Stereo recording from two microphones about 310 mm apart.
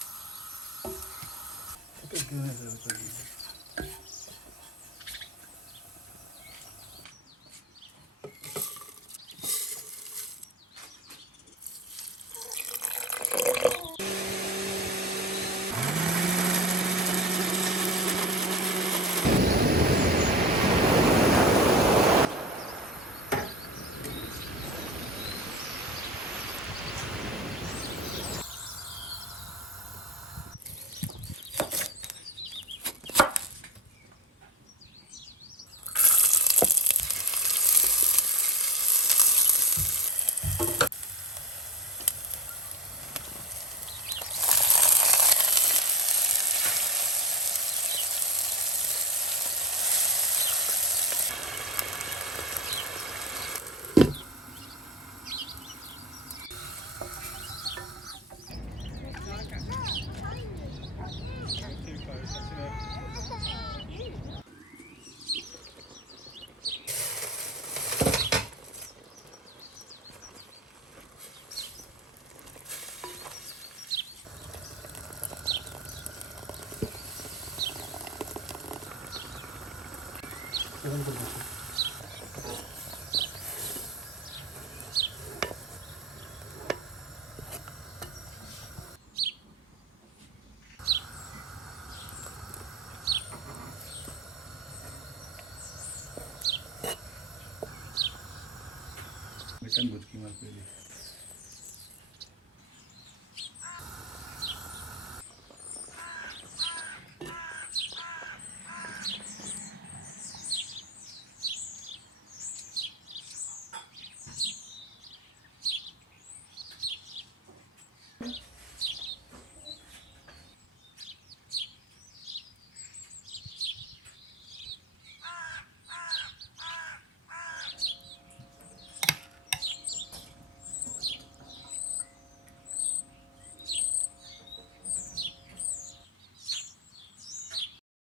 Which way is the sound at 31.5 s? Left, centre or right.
Centre.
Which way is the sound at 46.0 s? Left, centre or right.
Centre.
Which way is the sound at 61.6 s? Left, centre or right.
Centre.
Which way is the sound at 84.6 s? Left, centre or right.
Centre.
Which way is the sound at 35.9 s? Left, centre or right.
Centre.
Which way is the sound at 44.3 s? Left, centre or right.
Centre.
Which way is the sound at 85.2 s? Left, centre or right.
Centre.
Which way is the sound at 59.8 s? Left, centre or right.
Right.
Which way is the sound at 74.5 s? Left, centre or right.
Centre.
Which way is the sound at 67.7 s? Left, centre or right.
Centre.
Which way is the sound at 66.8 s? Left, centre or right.
Centre.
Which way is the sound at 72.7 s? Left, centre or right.
Centre.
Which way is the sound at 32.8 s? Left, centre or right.
Centre.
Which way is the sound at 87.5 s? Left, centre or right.
Centre.